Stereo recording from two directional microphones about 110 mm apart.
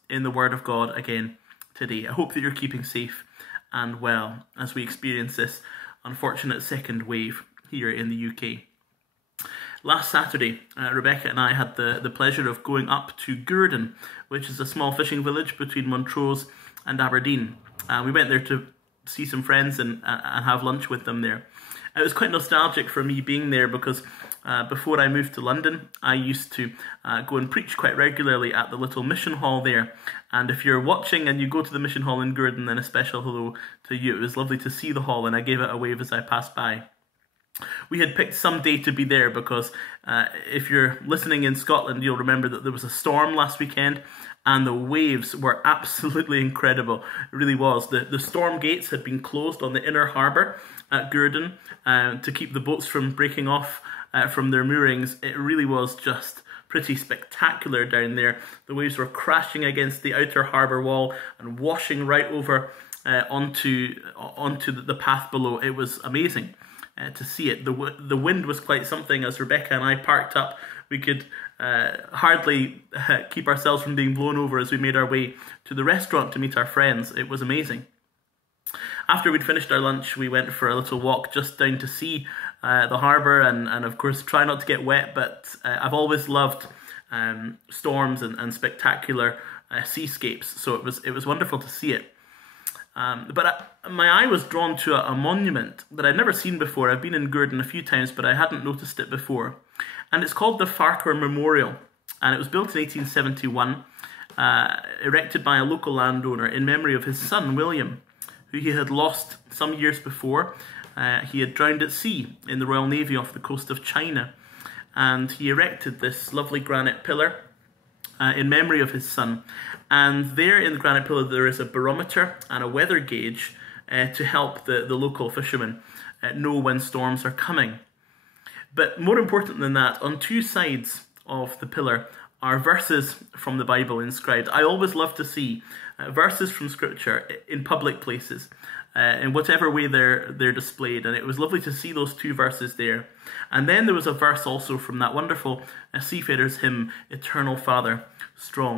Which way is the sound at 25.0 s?
50° right (ahead or behind).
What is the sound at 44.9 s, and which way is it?
Speech, 50° right (ahead or behind).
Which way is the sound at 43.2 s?
50° right (ahead or behind).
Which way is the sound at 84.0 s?
45° right (ahead or behind).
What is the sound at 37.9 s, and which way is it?
Speech, 50° right (ahead or behind).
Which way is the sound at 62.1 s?
60° right (ahead or behind).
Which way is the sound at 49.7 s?
50° right (ahead or behind).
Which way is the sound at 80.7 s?
50° right (ahead or behind).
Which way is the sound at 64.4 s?
50° right (ahead or behind).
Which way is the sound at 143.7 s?
60° right (ahead or behind).